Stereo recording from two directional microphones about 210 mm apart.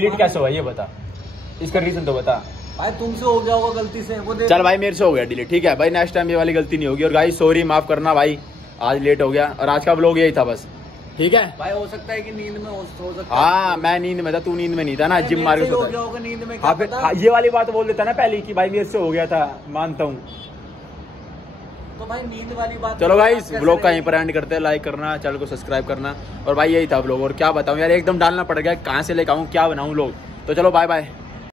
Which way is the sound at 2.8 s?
25° right (ahead or behind).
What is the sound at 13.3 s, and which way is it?
A man's voice, 5° right (ahead or behind).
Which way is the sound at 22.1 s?
25° right (ahead or behind).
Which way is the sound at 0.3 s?
5° right (ahead or behind).